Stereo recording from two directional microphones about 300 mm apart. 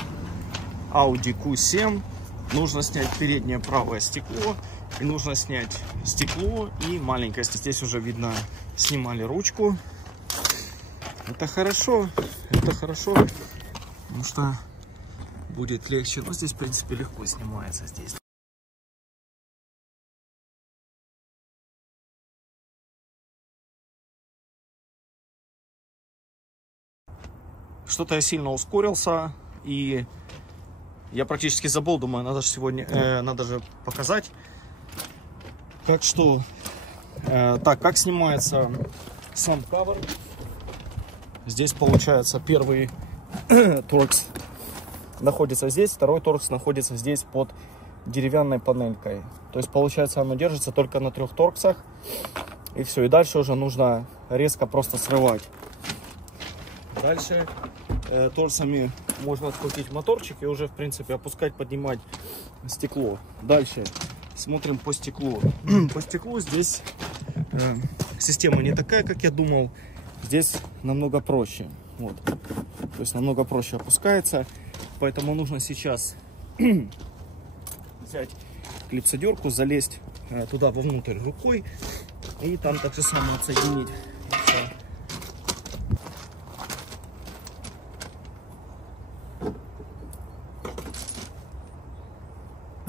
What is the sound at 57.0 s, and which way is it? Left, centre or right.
Speech, right.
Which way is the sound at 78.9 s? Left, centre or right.
Right.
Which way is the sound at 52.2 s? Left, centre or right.
Centre.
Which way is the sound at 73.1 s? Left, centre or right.
Right.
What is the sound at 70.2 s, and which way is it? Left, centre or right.
Speech, right.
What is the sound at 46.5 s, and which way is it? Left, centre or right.
Speech, right.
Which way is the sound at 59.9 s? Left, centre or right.
Right.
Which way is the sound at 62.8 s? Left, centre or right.
Right.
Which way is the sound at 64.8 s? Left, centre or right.
Centre.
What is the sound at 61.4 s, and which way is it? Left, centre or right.
Speech, right.